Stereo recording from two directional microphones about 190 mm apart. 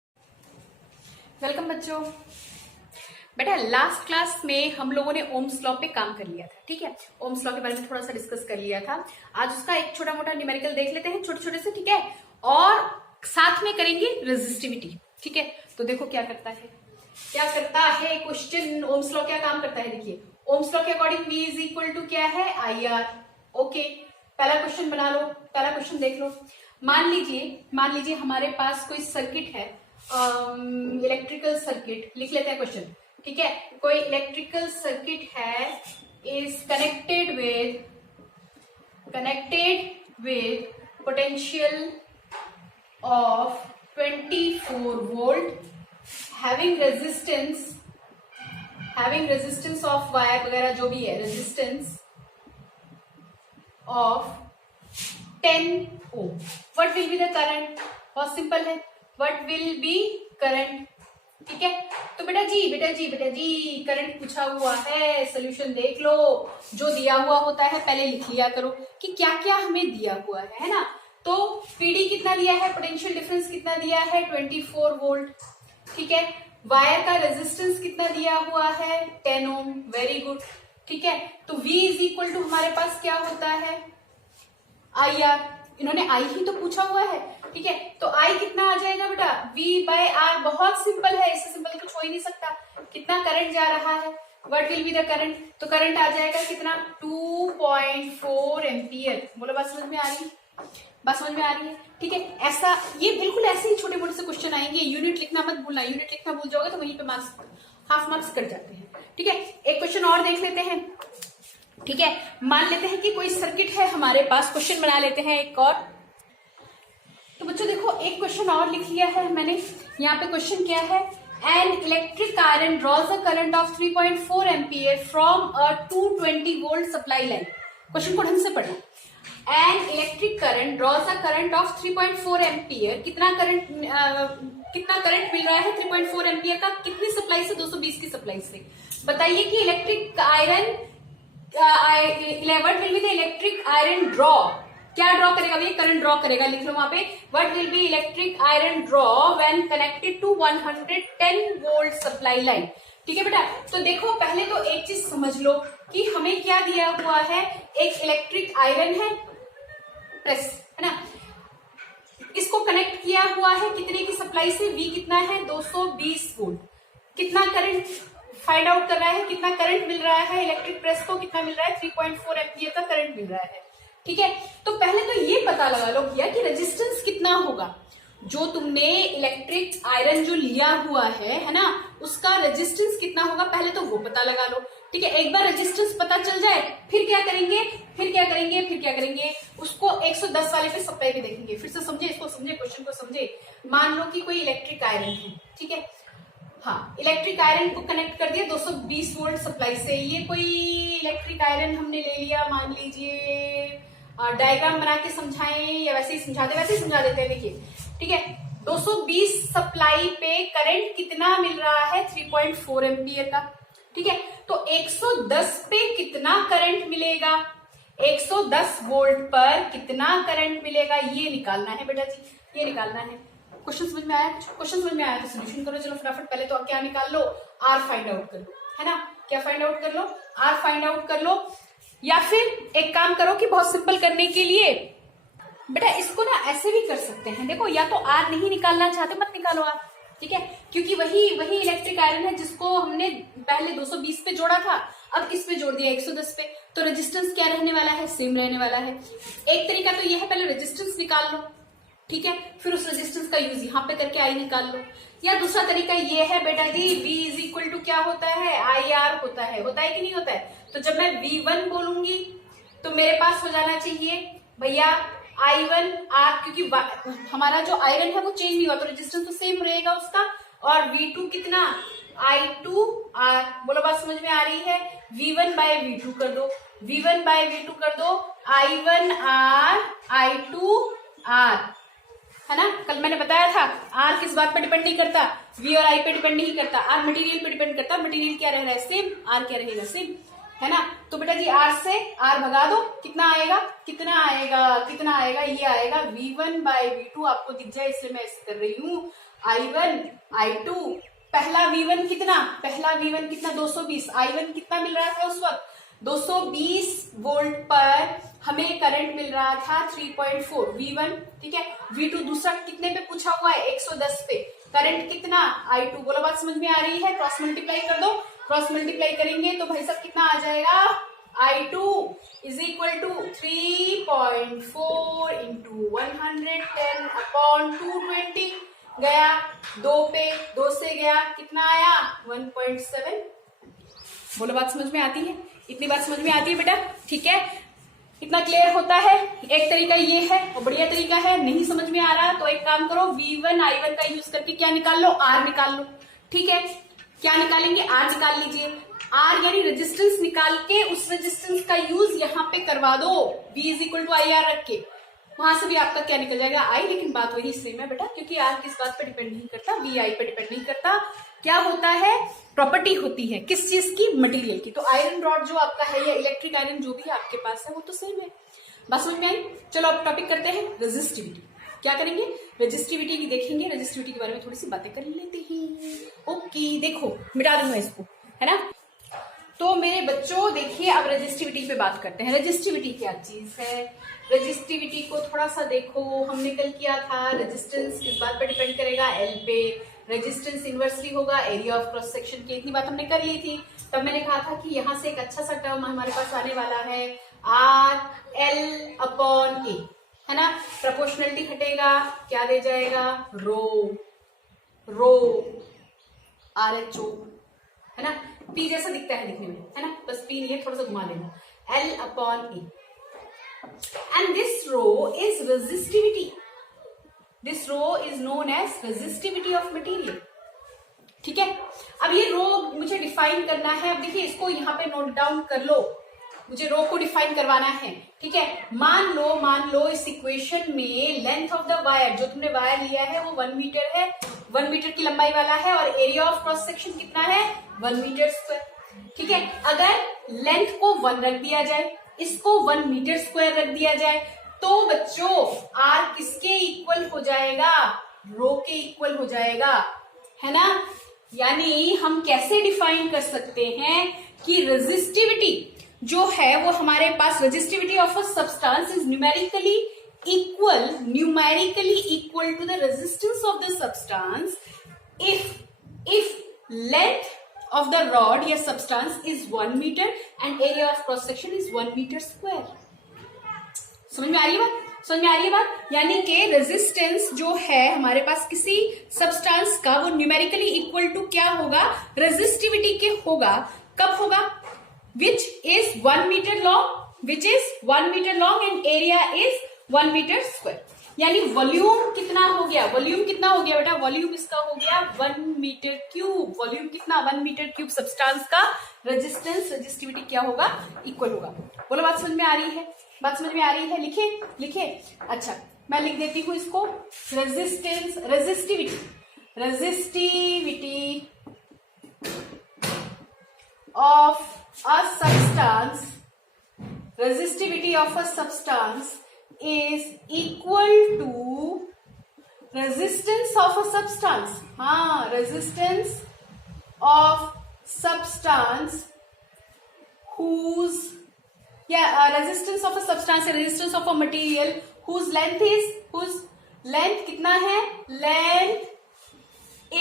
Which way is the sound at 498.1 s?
Centre (ahead or behind).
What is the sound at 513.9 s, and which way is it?
A woman's voice, 20° right (ahead or behind).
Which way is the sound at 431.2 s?
15° left (ahead or behind).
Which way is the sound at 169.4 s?
10° left (ahead or behind).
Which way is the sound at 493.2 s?
25° left (ahead or behind).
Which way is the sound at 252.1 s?
20° left (ahead or behind).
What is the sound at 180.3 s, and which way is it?
A woman's voice, 25° left (ahead or behind).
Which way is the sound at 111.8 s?
10° right (ahead or behind).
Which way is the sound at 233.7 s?
30° right (ahead or behind).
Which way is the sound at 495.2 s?
25° left (ahead or behind).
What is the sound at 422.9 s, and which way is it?
A woman's voice, 15° left (ahead or behind).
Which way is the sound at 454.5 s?
20° left (ahead or behind).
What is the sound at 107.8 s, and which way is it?
A woman's voice, 20° left (ahead or behind).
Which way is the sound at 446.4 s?
15° left (ahead or behind).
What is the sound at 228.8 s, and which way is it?
A child's voice, 20° left (ahead or behind).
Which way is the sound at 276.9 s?
10° left (ahead or behind).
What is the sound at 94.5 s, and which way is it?
A woman's voice, 15° left (ahead or behind).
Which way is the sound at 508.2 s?
10° right (ahead or behind).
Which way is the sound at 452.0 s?
15° left (ahead or behind).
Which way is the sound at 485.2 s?
40° left (ahead or behind).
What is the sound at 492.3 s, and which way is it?
A woman's voice, 15° left (ahead or behind).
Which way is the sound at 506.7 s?
15° right (ahead or behind).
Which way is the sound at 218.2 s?
10° left (ahead or behind).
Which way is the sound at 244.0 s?
20° left (ahead or behind).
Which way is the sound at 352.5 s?
25° left (ahead or behind).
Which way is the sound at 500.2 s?
15° right (ahead or behind).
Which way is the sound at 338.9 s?
5° right (ahead or behind).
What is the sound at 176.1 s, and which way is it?
A woman's voice, 20° left (ahead or behind).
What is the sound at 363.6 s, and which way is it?
A woman's voice, 15° right (ahead or behind).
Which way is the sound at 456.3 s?
40° left (ahead or behind).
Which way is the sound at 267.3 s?
20° left (ahead or behind).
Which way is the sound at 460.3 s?
25° left (ahead or behind).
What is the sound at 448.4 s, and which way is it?
A man's voice, 15° left (ahead or behind).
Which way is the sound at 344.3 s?
20° left (ahead or behind).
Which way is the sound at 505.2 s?
35° left (ahead or behind).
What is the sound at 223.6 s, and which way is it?
A woman's voice, 20° left (ahead or behind).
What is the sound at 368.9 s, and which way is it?
A woman's voice, 25° right (ahead or behind).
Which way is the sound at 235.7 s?
40° right (ahead or behind).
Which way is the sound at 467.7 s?
30° left (ahead or behind).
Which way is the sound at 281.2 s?
5° left (ahead or behind).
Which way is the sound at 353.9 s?
25° left (ahead or behind).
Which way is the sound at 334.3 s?
35° right (ahead or behind).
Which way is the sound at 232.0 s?
10° right (ahead or behind).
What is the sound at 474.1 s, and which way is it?
A woman's voice, 25° left (ahead or behind).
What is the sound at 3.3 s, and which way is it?
A woman's voice, centre (ahead or behind).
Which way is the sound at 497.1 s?
10° left (ahead or behind).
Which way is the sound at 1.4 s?
20° right (ahead or behind).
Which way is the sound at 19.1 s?
15° left (ahead or behind).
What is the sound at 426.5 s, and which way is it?
A woman's voice, 25° left (ahead or behind).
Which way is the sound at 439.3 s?
15° left (ahead or behind).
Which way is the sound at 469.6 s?
25° left (ahead or behind).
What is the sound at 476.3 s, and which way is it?
A woman's voice, 40° left (ahead or behind).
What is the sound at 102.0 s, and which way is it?
A woman's voice, 30° left (ahead or behind).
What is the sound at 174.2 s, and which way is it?
A woman's voice, 20° left (ahead or behind).